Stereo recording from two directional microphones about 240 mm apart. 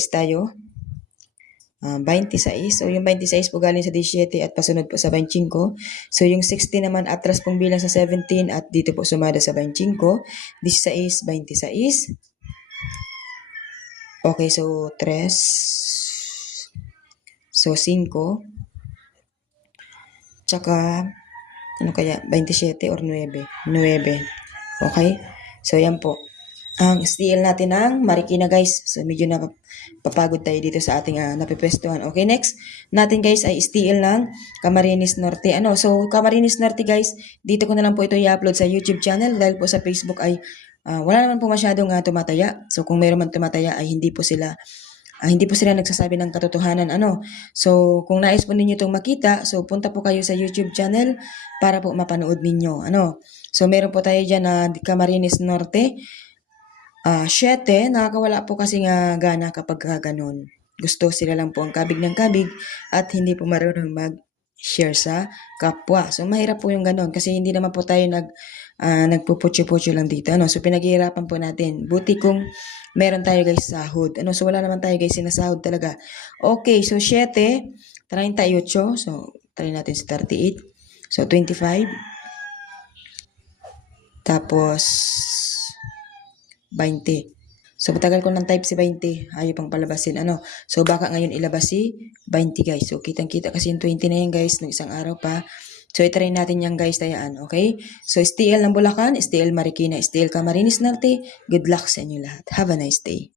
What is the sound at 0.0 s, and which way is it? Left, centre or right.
Speech, left.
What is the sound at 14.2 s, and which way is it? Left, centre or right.
Speech, left.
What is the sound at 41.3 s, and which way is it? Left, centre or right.
Speech, left.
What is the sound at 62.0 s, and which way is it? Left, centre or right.
Speech, left.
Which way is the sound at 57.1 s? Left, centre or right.
Left.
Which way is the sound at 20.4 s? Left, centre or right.
Left.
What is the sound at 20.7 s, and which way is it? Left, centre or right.
A woman's voice, left.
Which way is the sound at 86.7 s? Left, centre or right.
Left.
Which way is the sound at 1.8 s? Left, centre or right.
Left.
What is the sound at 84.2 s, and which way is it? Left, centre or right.
Music, left.